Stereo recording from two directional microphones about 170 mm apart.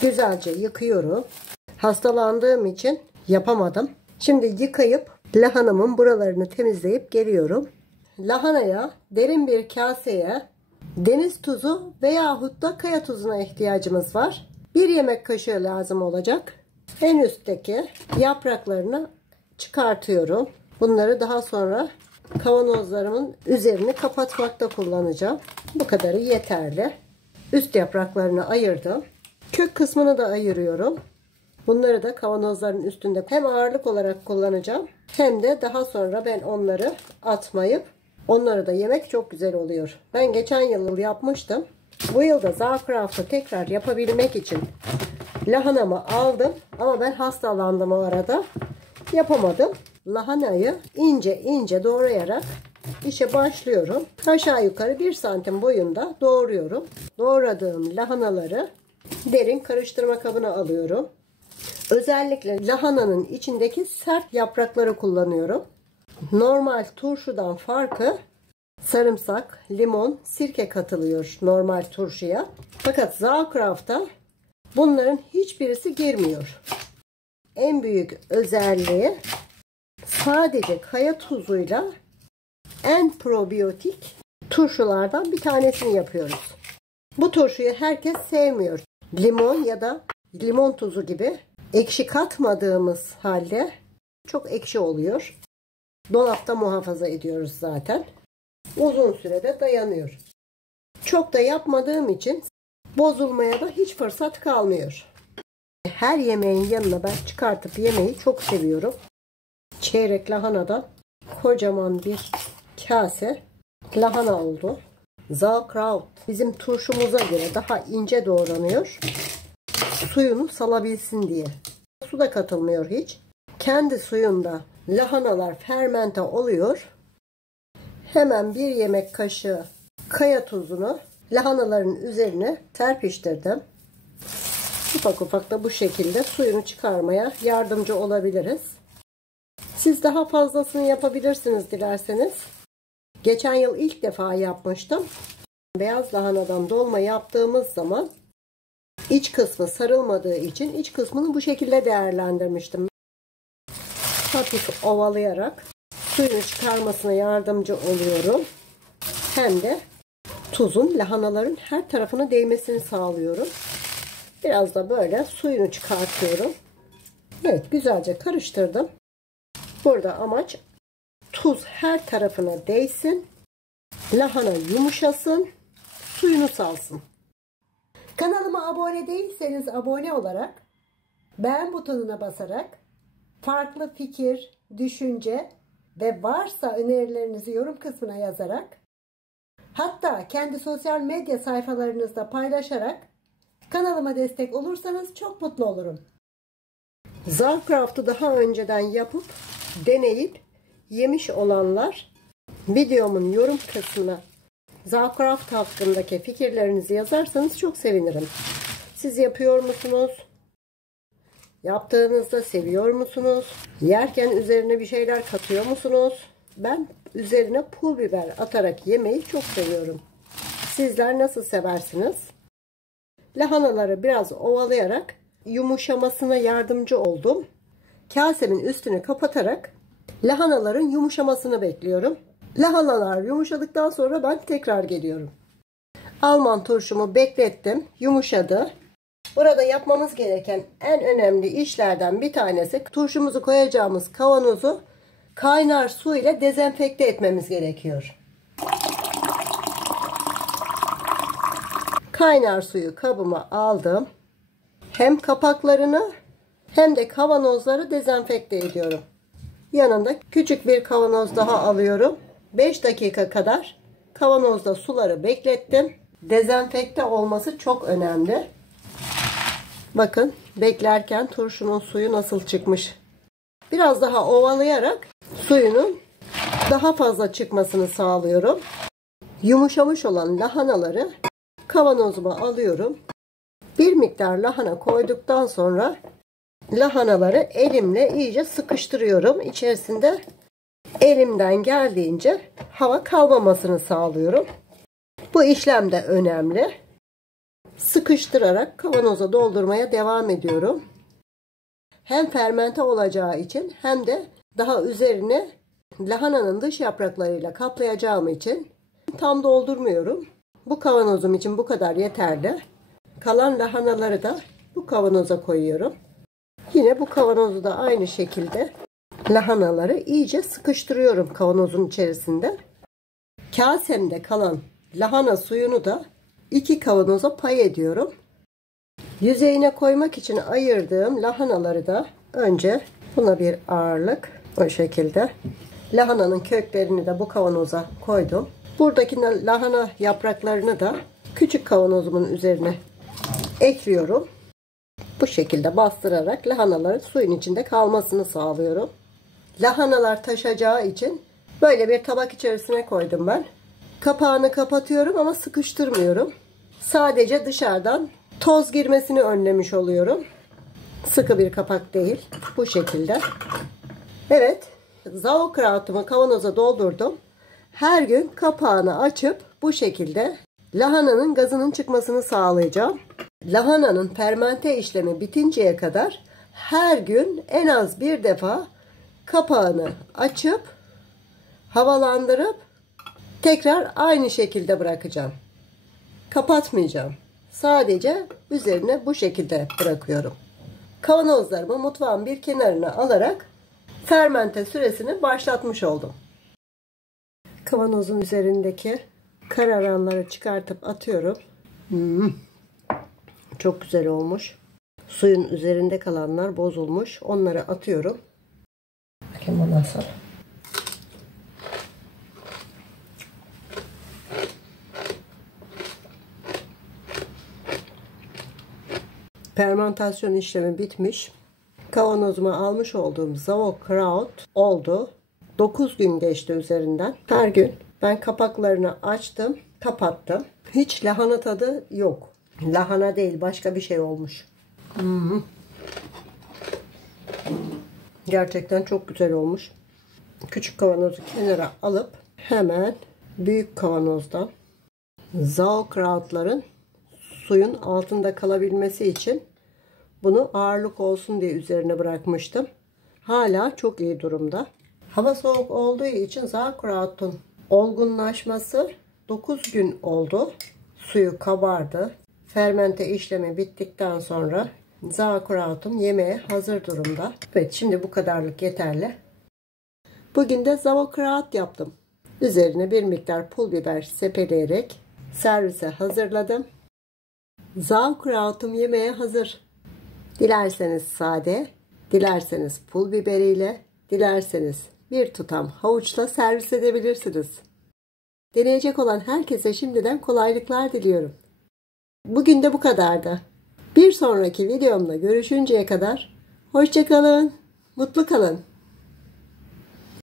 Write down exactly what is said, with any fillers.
güzelce yıkıyorum. Hastalandığım için yapamadım. Şimdi yıkayıp lahanamın buralarını temizleyip geliyorum. Lahanaya derin bir kaseye deniz tuzu veyahut da kaya tuzuna ihtiyacımız var. Bir yemek kaşığı lazım olacak. En üstteki yapraklarını çıkartıyorum. Bunları daha sonra kavanozlarımın üzerini kapatmakta kullanacağım. Bu kadarı yeterli. Üst yapraklarını ayırdım. Kök kısmını da ayırıyorum. Bunları da kavanozların üstünde hem ağırlık olarak kullanacağım hem de daha sonra ben onları atmayıp onları da yemek çok güzel oluyor. Ben geçen yıl yapmıştım. Bu yılda Zaakraft'ı tekrar yapabilmek için lahanamı aldım ama ben hastalandım o arada. Yapamadım. Lahanayı ince ince doğrayarak işe başlıyorum. Aşağı yukarı bir santim boyunda doğruyorum. Doğradığım lahanaları derin karıştırma kabına alıyorum. Özellikle lahananın içindeki sert yaprakları kullanıyorum. Normal turşudan farkı sarımsak, limon, sirke katılıyor normal turşuya. Fakat Zaakraft'a bunların hiçbirisi girmiyor. En büyük özelliği sadece kaya tuzuyla en probiyotik turşulardan bir tanesini yapıyoruz. Bu turşuyu herkes sevmiyor. Limon ya da limon tuzu gibi ekşi katmadığımız halde çok ekşi oluyor. Dolapta muhafaza ediyoruz zaten. Uzun sürede dayanıyor. Çok da yapmadığım için bozulmaya da hiç fırsat kalmıyor. Her yemeğin yanına ben çıkartıp yemeyi çok seviyorum. Çeyrek lahanadan kocaman bir kase lahana oldu. Zaakraft bizim turşumuza göre daha ince doğranıyor. Suyunu salabilsin diye. Su da katılmıyor hiç. Kendi suyunda lahanalar fermente oluyor. Hemen bir yemek kaşığı kaya tuzunu lahanaların üzerine serpiştirdim. Ufak ufak da bu şekilde suyunu çıkarmaya yardımcı olabiliriz. Siz daha fazlasını yapabilirsiniz dilerseniz. Geçen yıl ilk defa yapmıştım. Beyaz lahanadan dolma yaptığımız zaman iç kısmı sarılmadığı için iç kısmını bu şekilde değerlendirmiştim. Hafif ovalayarak suyunu çıkarmasına yardımcı oluyorum. Hem de tuzun lahanaların her tarafına değmesini sağlıyorum. Biraz da böyle suyunu çıkartıyorum. Evet, güzelce karıştırdım. Burada amaç tuz her tarafına değsin. Lahana yumuşasın. Suyunu salsın. Kanalıma abone değilseniz abone olarak, beğen butonuna basarak farklı fikir, düşünce ve varsa önerilerinizi yorum kısmına yazarak, hatta kendi sosyal medya sayfalarınızda paylaşarak kanalıma destek olursanız çok mutlu olurum. Zaakraft'ı daha önceden yapıp deneyip yemiş olanlar videomun yorum kısmına Zaakraft hakkındaki fikirlerinizi yazarsanız çok sevinirim. Siz yapıyor musunuz? Yaptığınızda seviyor musunuz? Yerken üzerine bir şeyler katıyor musunuz? Ben üzerine pul biber atarak yemeyi çok seviyorum. Sizler nasıl seversiniz? Lahanaları biraz ovalayarak yumuşamasına yardımcı oldum. Kasemin üstünü kapatarak lahanaların yumuşamasını bekliyorum. Lahanalar yumuşadıktan sonra ben tekrar geliyorum. Alman turşumu beklettim. Yumuşadı. Burada yapmamız gereken en önemli işlerden bir tanesi turşumuzu koyacağımız kavanozu kaynar su ile dezenfekte etmemiz gerekiyor. Kaynar suyu kabıma aldım. Hem kapaklarını hem de kavanozları dezenfekte ediyorum. Yanında küçük bir kavanoz daha alıyorum. beş dakika kadar kavanozda suları beklettim. Dezenfekte olması çok önemli. Bakın beklerken turşunun suyu nasıl çıkmış. Biraz daha ovalayarak suyunun daha fazla çıkmasını sağlıyorum. Yumuşamış olan lahanaları kavanozuma alıyorum. Bir miktar lahana koyduktan sonra lahanaları elimle iyice sıkıştırıyorum. İçerisinde elimden geldiğince hava kalmamasını sağlıyorum. Bu işlem de önemli. Sıkıştırarak kavanoza doldurmaya devam ediyorum. Hem fermente olacağı için hem de daha üzerine lahananın dış yapraklarıyla kaplayacağım için tam doldurmuyorum. Bu kavanozum için bu kadar yeterli. Kalan lahanaları da bu kavanoza koyuyorum. Yine bu kavanozu da aynı şekilde lahanaları iyice sıkıştırıyorum kavanozun içerisinde. Kasemde kalan lahana suyunu da iki kavanoza pay ediyorum. Yüzeyine koymak için ayırdığım lahanaları da önce buna bir ağırlık o şekilde. Lahananın köklerini de bu kavanoza koydum. Buradaki lahana yapraklarını da küçük kavanozumun üzerine ekliyorum. Bu şekilde bastırarak lahanaların suyun içinde kalmasını sağlıyorum. Lahanalar taşacağı için böyle bir tabak içerisine koydum ben. Kapağını kapatıyorum ama sıkıştırmıyorum. Sadece dışarıdan toz girmesini önlemiş oluyorum. Sıkı bir kapak değil. Bu şekilde. Evet. Sauerkraut'umu kavanoza doldurdum. Her gün kapağını açıp bu şekilde lahananın gazının çıkmasını sağlayacağım. Lahananın fermente işlemi bitinceye kadar her gün en az bir defa kapağını açıp havalandırıp tekrar aynı şekilde bırakacağım. Kapatmayacağım. Sadece üzerine bu şekilde bırakıyorum. Kavanozlarımı mutfağın bir kenarına alarak fermente süresini başlatmış oldum. Kavanozun üzerindeki kararanları çıkartıp atıyorum. Hmm. Çok güzel olmuş. Suyun üzerinde kalanlar bozulmuş. Onları atıyorum. Bakın bu nasıl. Fermentasyon işlemi bitmiş. Kavanozuma almış olduğum sauerkraut oldu. dokuz gün geçti üzerinden. Her gün ben kapaklarını açtım, kapattım. Hiç lahana tadı yok. Lahana değil, başka bir şey olmuş. Hmm. Gerçekten çok güzel olmuş. Küçük kavanozu kenara alıp hemen büyük kavanozdan sauerkrautların suyun altında kalabilmesi için bunu ağırlık olsun diye üzerine bırakmıştım. Hala çok iyi durumda. Hava soğuk olduğu için sauerkraut'un olgunlaşması dokuz gün oldu. Suyu kabardı. Fermente işlemi bittikten sonra sauerkraut'um yemeğe hazır durumda. Evet, şimdi bu kadarlık yeterli. Bugün de sauerkraut yaptım. Üzerine bir miktar pul biber sepeleyerek servise hazırladım. Sauerkraut'um yemeğe hazır. Dilerseniz sade, dilerseniz pul biberiyle, dilerseniz bir tutam havuçla servis edebilirsiniz. Deneyecek olan herkese şimdiden kolaylıklar diliyorum. Bugün de bu kadardı. Bir sonraki videomda görüşünceye kadar hoşça kalın, mutlu kalın.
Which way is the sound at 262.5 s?
40° left (ahead or behind).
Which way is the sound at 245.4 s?
25° left (ahead or behind).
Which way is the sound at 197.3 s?
55° left (ahead or behind).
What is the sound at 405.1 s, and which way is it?
A woman's voice, 50° left (ahead or behind).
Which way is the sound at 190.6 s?
30° left (ahead or behind).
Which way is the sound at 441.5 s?
55° left (ahead or behind).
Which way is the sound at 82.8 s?
40° left (ahead or behind).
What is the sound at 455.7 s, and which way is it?
A woman's voice, 60° left (ahead or behind).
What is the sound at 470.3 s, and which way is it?
A woman's voice, 30° left (ahead or behind).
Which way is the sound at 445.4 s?
40° left (ahead or behind).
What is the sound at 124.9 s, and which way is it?
A woman's voice, 50° left (ahead or behind).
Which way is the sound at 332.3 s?
15° left (ahead or behind).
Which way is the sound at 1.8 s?
Centre (ahead or behind).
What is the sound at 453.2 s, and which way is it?
Speech, 35° left (ahead or behind).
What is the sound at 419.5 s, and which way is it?
Speech, 45° left (ahead or behind).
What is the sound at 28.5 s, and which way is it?
Speech, 30° left (ahead or behind).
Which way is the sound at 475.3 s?
45° left (ahead or behind).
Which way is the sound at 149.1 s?
35° left (ahead or behind).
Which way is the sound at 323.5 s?
35° left (ahead or behind).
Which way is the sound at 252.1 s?
30° left (ahead or behind).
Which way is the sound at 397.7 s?
55° left (ahead or behind).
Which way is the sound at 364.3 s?
15° left (ahead or behind).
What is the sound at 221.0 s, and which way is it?
Speech, 50° left (ahead or behind).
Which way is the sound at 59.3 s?
45° left (ahead or behind).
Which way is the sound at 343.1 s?
10° left (ahead or behind).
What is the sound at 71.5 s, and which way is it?
Speech, 30° left (ahead or behind).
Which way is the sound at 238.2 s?
30° left (ahead or behind).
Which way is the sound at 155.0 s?
40° left (ahead or behind).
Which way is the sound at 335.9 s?
30° left (ahead or behind).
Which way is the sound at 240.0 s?
60° left (ahead or behind).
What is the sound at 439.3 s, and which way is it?
Speech, 45° left (ahead or behind).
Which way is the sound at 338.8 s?
25° left (ahead or behind).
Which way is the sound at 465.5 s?
55° left (ahead or behind).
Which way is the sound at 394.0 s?
10° left (ahead or behind).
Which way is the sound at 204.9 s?
50° left (ahead or behind).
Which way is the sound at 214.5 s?
55° left (ahead or behind).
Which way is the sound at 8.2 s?
25° left (ahead or behind).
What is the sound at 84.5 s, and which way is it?
Speech, 25° left (ahead or behind).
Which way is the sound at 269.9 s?
25° left (ahead or behind).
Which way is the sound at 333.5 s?
20° left (ahead or behind).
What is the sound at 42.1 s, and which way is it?
Speech, 10° left (ahead or behind).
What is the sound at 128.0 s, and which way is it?
A woman's voice, 20° left (ahead or behind).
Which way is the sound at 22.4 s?
35° left (ahead or behind).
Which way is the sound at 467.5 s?
60° left (ahead or behind).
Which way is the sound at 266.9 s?
10° right (ahead or behind).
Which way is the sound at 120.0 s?
20° left (ahead or behind).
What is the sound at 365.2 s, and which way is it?
A woman's voice, 30° left (ahead or behind).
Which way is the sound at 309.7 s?
30° left (ahead or behind).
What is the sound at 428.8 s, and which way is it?
Speech, 45° left (ahead or behind).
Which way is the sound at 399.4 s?
35° left (ahead or behind).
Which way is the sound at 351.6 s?
5° left (ahead or behind).